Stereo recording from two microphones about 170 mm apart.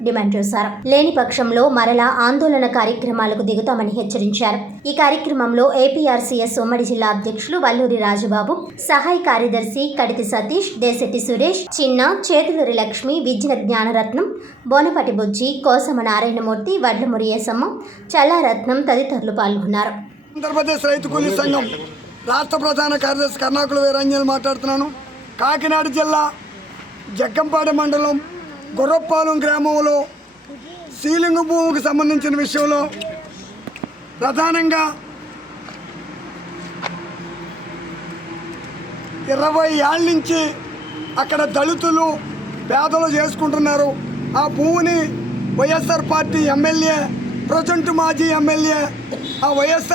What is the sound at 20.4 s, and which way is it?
A woman's voice, 10° right (ahead or behind).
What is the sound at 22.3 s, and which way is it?
A woman's voice, 5° right (ahead or behind).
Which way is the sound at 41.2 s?
5° right (ahead or behind).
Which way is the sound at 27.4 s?
5° right (ahead or behind).